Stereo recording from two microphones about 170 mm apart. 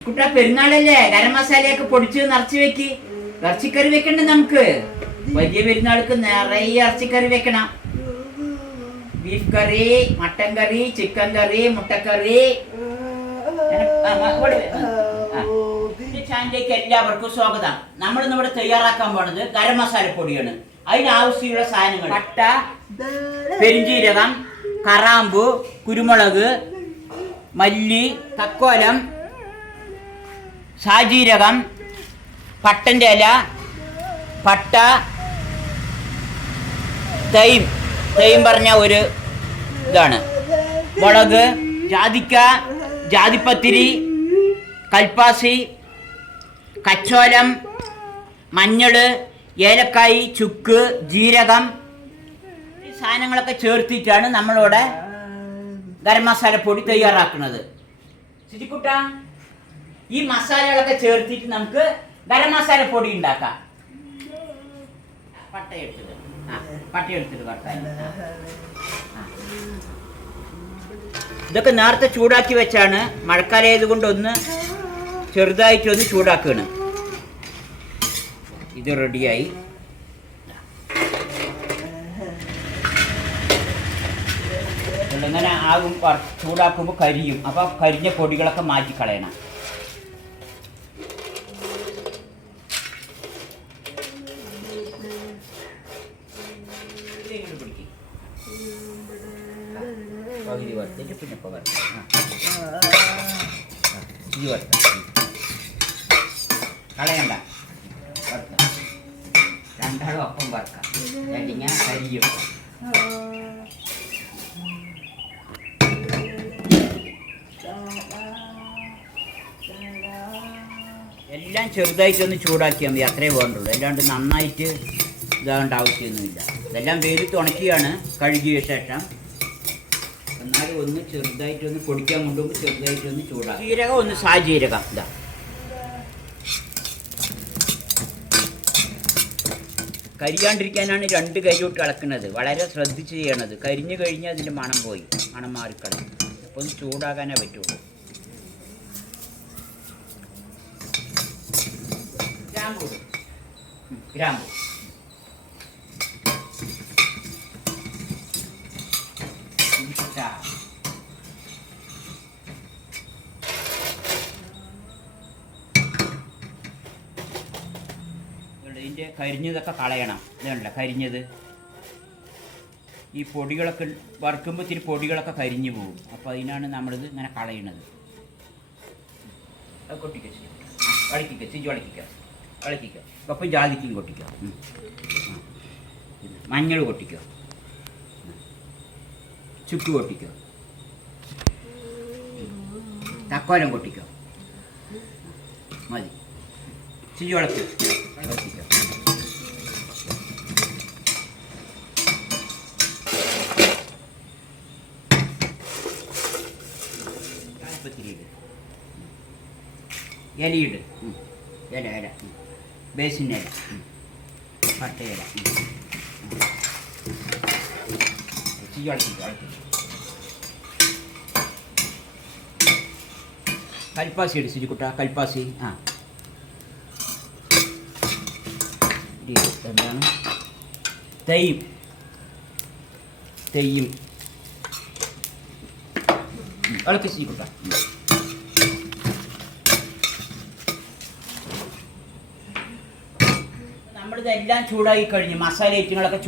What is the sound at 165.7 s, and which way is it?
Clink, 80° right.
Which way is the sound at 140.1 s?
Centre (ahead or behind).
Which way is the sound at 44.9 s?
Centre (ahead or behind).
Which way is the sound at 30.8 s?
10° right (ahead or behind).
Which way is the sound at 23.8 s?
10° right (ahead or behind).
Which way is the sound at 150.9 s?
10° right (ahead or behind).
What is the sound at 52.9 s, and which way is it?
Speech, centre (ahead or behind).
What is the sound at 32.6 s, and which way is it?
A man's voice, centre (ahead or behind).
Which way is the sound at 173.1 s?
45° right (ahead or behind).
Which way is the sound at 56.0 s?
20° right (ahead or behind).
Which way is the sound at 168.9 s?
45° right (ahead or behind).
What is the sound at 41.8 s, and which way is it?
A man's voice, centre (ahead or behind).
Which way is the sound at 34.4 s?
15° right (ahead or behind).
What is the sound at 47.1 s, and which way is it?
Speech, centre (ahead or behind).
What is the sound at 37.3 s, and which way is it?
A man's voice, centre (ahead or behind).